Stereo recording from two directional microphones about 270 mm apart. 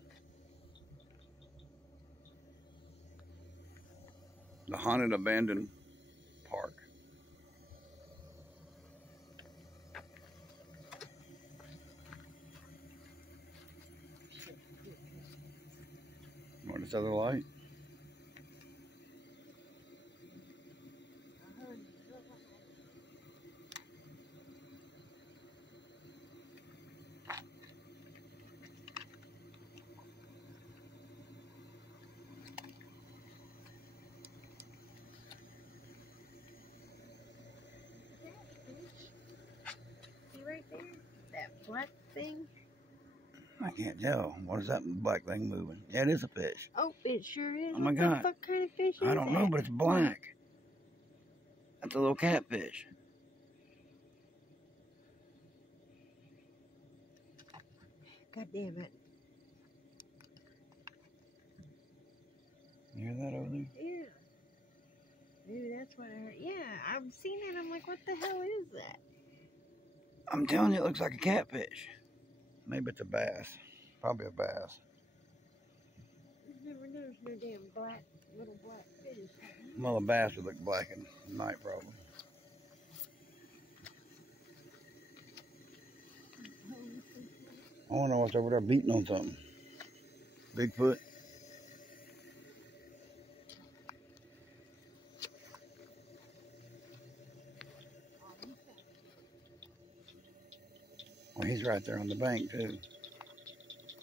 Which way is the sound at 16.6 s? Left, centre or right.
Centre.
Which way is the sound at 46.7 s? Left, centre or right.
Left.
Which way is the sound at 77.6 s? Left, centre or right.
Left.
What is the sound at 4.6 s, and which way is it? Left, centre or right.
A man's voice, centre.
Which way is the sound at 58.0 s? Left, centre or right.
Centre.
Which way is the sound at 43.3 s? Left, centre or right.
Centre.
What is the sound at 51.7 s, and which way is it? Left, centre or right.
Speech, centre.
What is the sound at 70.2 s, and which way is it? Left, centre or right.
Speech, centre.